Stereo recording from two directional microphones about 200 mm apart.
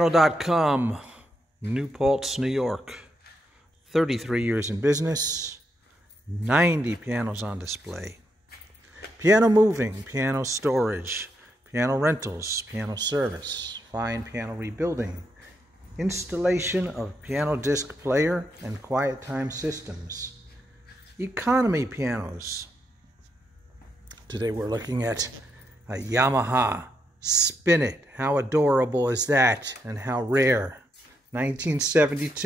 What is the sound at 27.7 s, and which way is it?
Speech, 15° right (ahead or behind).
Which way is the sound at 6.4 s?
10° right (ahead or behind).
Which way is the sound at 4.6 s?
15° right (ahead or behind).